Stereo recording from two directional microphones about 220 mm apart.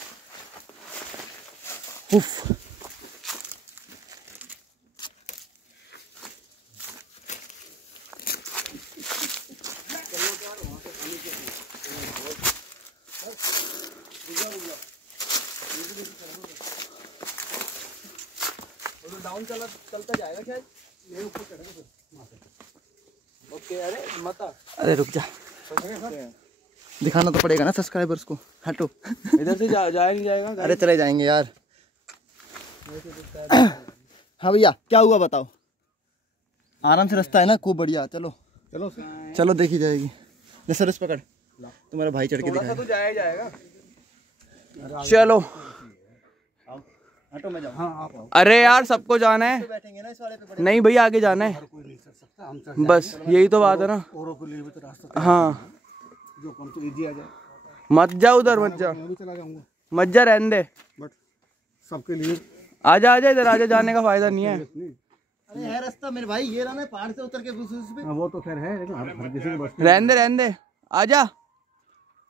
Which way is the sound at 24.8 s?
20° right (ahead or behind).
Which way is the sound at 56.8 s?
25° left (ahead or behind).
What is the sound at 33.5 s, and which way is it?
Speech, 20° left (ahead or behind).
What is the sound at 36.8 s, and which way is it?
Speech, 45° left (ahead or behind).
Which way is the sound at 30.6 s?
5° right (ahead or behind).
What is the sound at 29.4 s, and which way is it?
Speech, 20° left (ahead or behind).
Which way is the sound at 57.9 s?
5° right (ahead or behind).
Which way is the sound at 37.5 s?
25° left (ahead or behind).